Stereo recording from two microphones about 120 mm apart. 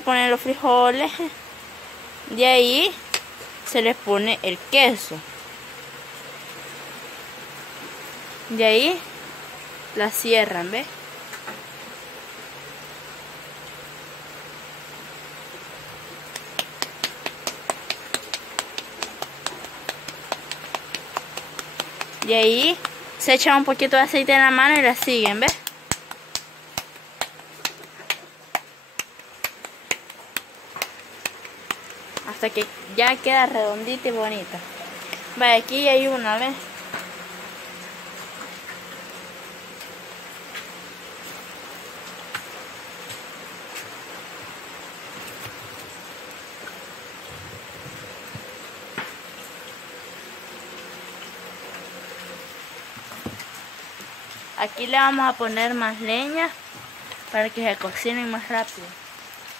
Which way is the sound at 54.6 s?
10° left (ahead or behind).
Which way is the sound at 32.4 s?
5° left (ahead or behind).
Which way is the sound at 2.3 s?
Centre (ahead or behind).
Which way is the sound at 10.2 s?
10° left (ahead or behind).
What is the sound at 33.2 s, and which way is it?
Speech, 25° left (ahead or behind).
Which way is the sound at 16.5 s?
Centre (ahead or behind).